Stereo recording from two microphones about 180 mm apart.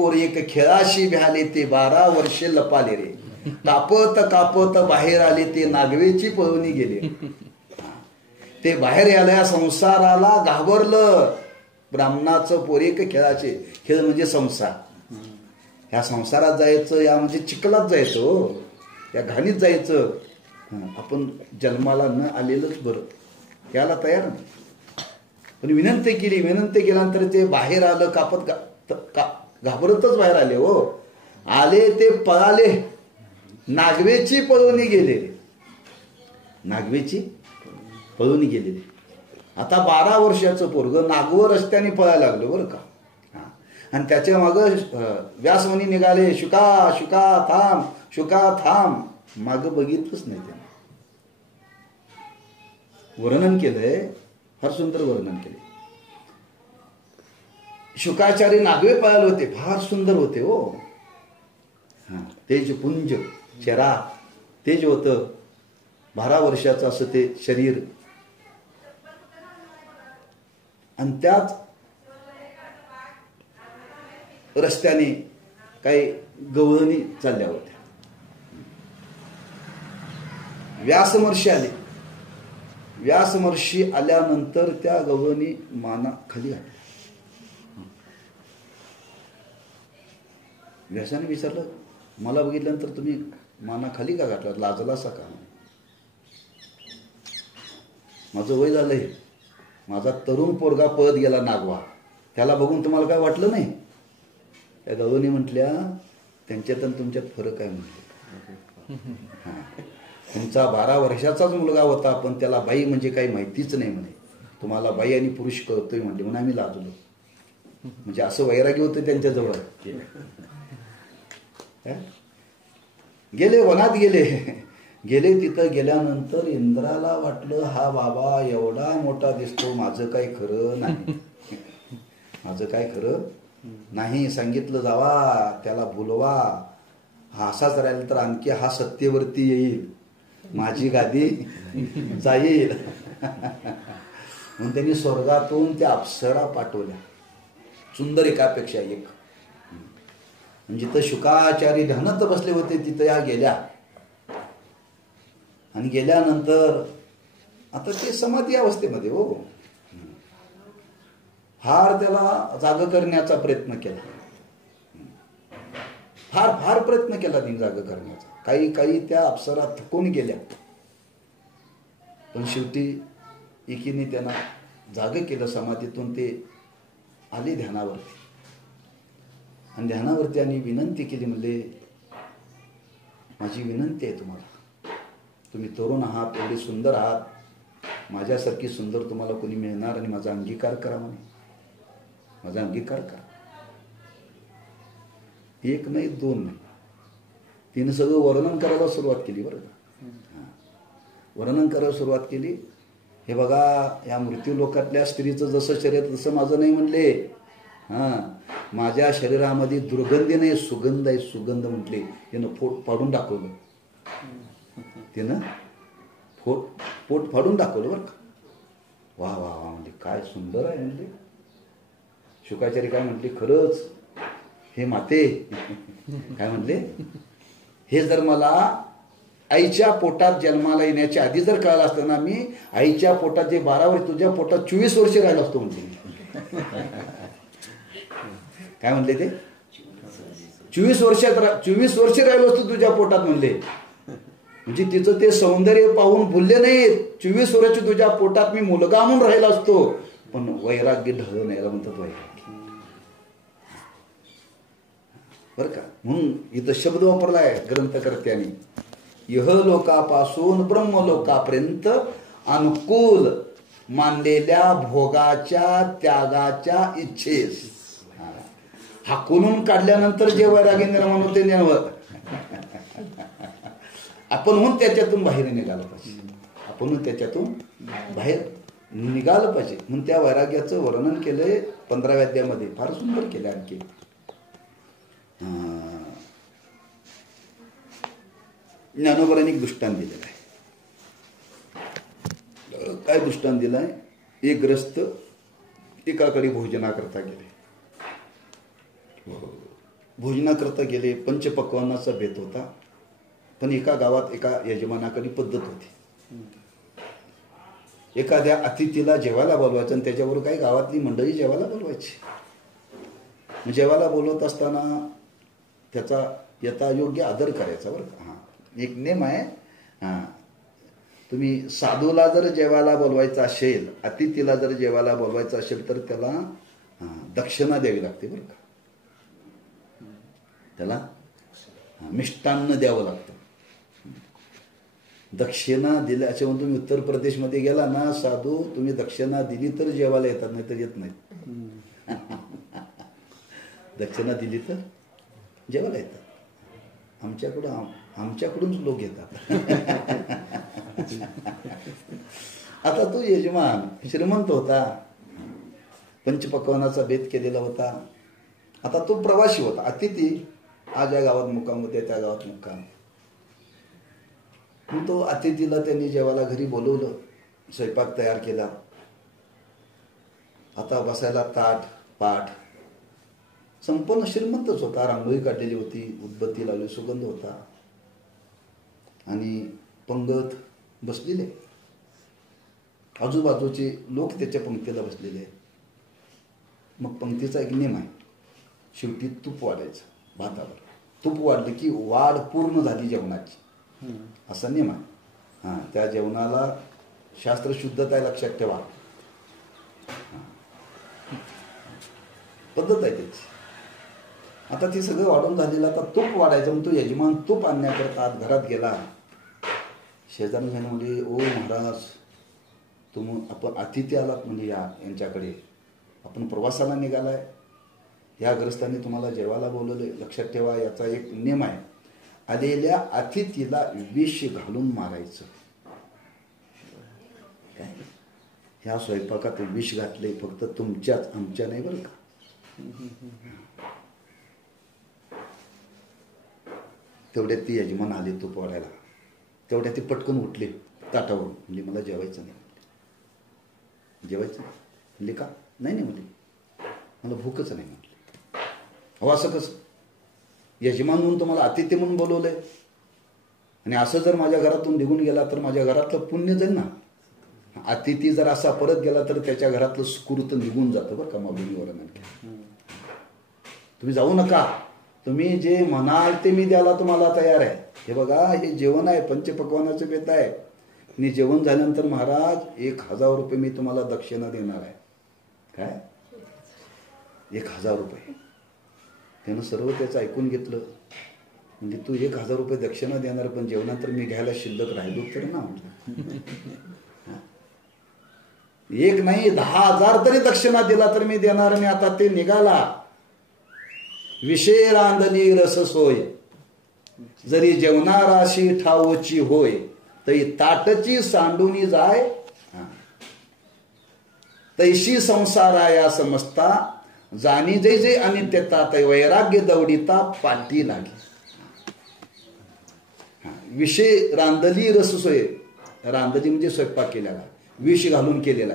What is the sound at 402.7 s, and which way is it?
Speech, 50° left (ahead or behind).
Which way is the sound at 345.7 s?
45° left (ahead or behind).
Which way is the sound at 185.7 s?
55° left (ahead or behind).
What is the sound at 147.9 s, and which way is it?
Speech, 50° left (ahead or behind).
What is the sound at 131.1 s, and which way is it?
A man's voice, 35° right (ahead or behind).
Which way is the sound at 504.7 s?
50° left (ahead or behind).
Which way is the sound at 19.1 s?
50° left (ahead or behind).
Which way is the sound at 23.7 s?
50° left (ahead or behind).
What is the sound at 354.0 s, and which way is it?
Speech, 50° left (ahead or behind).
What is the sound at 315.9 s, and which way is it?
A man's voice, 45° left (ahead or behind).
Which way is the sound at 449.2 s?
50° left (ahead or behind).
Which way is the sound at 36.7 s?
45° left (ahead or behind).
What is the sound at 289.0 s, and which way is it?
A man's voice, 50° left (ahead or behind).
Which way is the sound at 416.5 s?
55° left (ahead or behind).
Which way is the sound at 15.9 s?
50° left (ahead or behind).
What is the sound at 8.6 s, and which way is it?
A man's voice, 50° left (ahead or behind).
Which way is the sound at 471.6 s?
50° left (ahead or behind).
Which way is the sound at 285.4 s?
50° left (ahead or behind).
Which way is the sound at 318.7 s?
50° left (ahead or behind).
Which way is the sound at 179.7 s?
50° left (ahead or behind).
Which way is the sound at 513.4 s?
50° left (ahead or behind).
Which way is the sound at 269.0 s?
50° left (ahead or behind).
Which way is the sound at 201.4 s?
50° left (ahead or behind).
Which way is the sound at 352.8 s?
45° left (ahead or behind).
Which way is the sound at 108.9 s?
35° right (ahead or behind).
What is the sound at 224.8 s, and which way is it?
Speech, 50° left (ahead or behind).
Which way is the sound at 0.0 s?
55° left (ahead or behind).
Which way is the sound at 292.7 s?
50° left (ahead or behind).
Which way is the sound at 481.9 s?
50° left (ahead or behind).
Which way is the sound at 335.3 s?
45° left (ahead or behind).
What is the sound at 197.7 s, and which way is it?
Speech, 45° left (ahead or behind).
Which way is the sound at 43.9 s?
50° left (ahead or behind).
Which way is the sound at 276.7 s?
50° left (ahead or behind).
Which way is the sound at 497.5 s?
45° left (ahead or behind).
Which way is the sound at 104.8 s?
50° left (ahead or behind).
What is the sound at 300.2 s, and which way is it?
A man's voice, 45° left (ahead or behind).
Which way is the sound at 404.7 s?
50° left (ahead or behind).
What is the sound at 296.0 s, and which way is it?
A man's voice, 50° left (ahead or behind).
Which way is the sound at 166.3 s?
55° left (ahead or behind).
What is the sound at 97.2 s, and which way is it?
Squawk, 15° left (ahead or behind).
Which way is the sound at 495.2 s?
50° left (ahead or behind).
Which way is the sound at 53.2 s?
45° left (ahead or behind).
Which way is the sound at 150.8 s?
50° left (ahead or behind).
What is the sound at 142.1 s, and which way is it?
Speech, 55° left (ahead or behind).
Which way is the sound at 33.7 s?
50° left (ahead or behind).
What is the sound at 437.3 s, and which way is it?
A man's voice, 50° left (ahead or behind).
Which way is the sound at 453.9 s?
50° left (ahead or behind).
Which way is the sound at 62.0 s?
45° left (ahead or behind).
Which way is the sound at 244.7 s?
50° left (ahead or behind).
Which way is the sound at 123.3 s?
50° left (ahead or behind).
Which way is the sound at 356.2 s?
50° left (ahead or behind).